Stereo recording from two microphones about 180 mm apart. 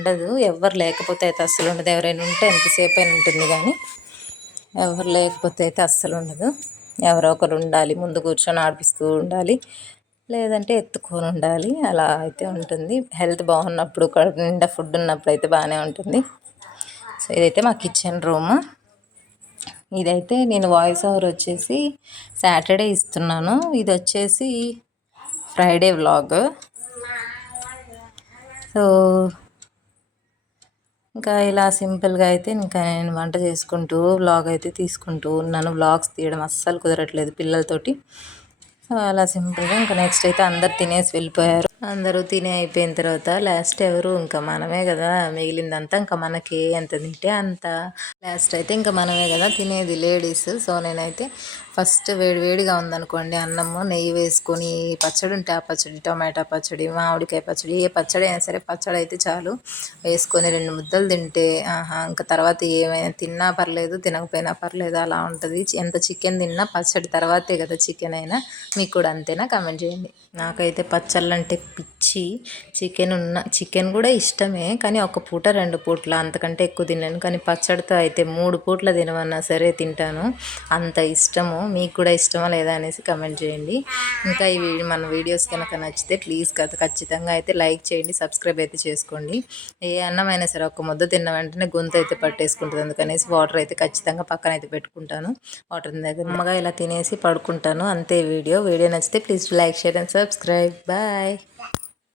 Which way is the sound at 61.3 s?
20° left (ahead or behind).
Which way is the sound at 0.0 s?
10° left (ahead or behind).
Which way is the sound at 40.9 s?
5° left (ahead or behind).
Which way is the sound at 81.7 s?
15° left (ahead or behind).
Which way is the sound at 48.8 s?
35° left (ahead or behind).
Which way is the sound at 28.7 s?
5° left (ahead or behind).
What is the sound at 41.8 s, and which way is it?
A woman's voice, 15° left (ahead or behind).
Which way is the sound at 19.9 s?
5° left (ahead or behind).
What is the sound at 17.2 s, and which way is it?
Speech, 5° left (ahead or behind).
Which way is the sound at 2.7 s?
20° left (ahead or behind).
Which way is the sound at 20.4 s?
5° right (ahead or behind).